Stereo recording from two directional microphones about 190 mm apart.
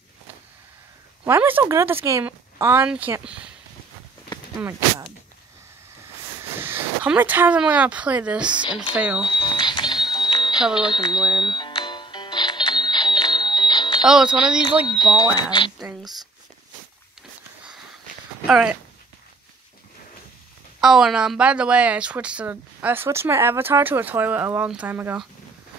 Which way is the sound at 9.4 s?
25° left (ahead or behind).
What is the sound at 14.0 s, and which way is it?
Speech, 5° right (ahead or behind).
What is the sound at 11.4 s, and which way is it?
Music, 25° left (ahead or behind).